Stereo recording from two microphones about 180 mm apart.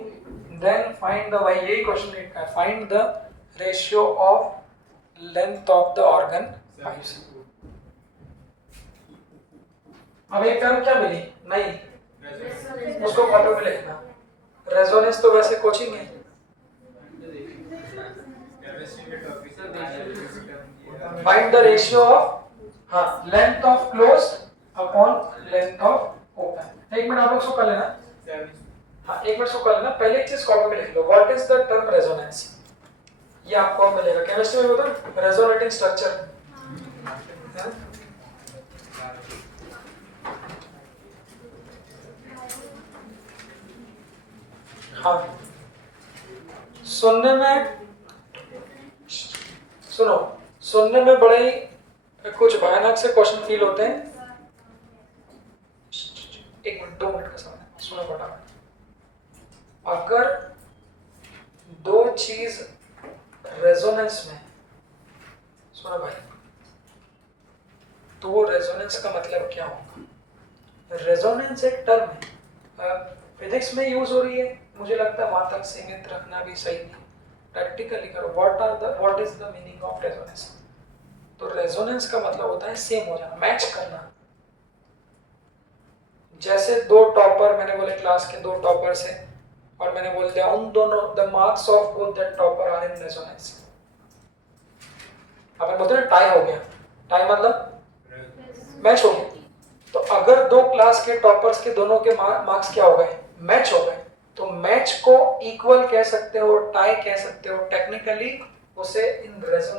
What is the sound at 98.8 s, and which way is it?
Speech, 35° right (ahead or behind).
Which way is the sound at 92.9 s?
40° right (ahead or behind).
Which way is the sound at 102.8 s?
35° right (ahead or behind).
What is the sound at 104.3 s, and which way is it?
Speech, 35° right (ahead or behind).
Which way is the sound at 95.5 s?
35° right (ahead or behind).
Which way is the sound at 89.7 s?
35° right (ahead or behind).